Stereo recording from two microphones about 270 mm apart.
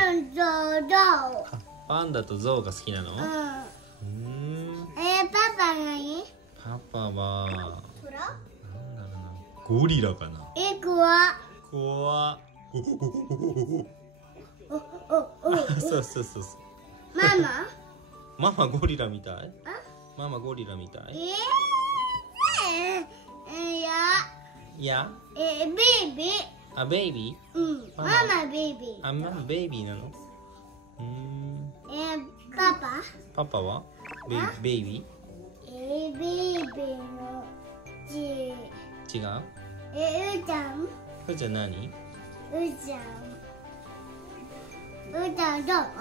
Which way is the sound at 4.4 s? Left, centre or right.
Right.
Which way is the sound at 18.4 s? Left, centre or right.
Right.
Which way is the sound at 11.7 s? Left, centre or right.
Right.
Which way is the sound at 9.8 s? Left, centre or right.
Right.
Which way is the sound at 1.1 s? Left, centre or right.
Right.